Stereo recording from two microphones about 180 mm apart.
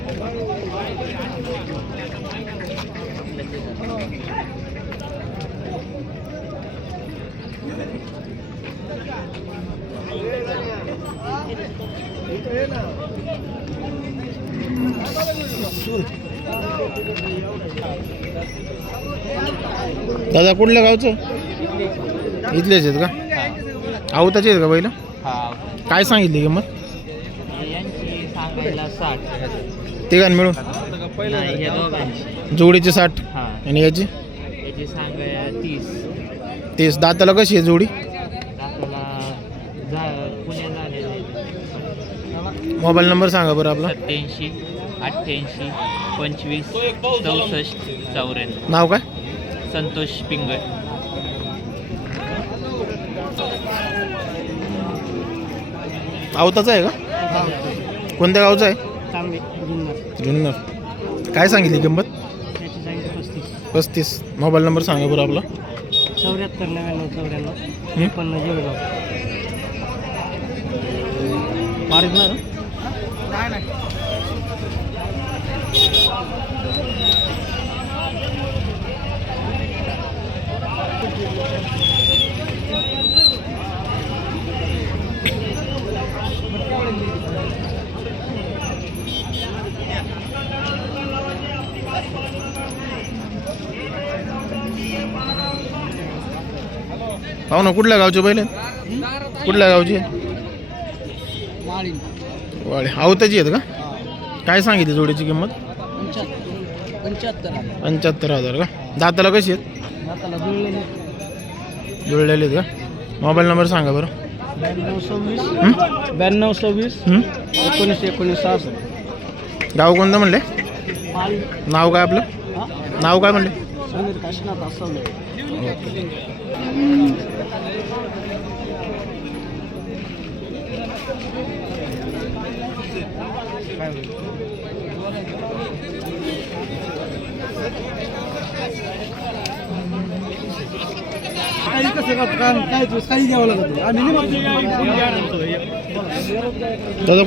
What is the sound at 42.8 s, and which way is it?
A man's voice, 15° right (ahead or behind).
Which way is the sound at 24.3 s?
20° right (ahead or behind).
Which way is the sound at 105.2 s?
10° left (ahead or behind).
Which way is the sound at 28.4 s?
30° left (ahead or behind).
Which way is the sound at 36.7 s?
25° right (ahead or behind).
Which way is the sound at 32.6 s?
35° right (ahead or behind).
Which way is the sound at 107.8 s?
Centre (ahead or behind).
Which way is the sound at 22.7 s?
30° right (ahead or behind).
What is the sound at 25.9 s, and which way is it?
Speech, 35° right (ahead or behind).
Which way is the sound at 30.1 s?
20° right (ahead or behind).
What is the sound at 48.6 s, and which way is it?
Speech, 25° right (ahead or behind).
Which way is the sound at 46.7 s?
50° right (ahead or behind).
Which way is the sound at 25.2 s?
5° left (ahead or behind).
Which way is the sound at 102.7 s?
5° right (ahead or behind).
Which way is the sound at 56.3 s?
15° right (ahead or behind).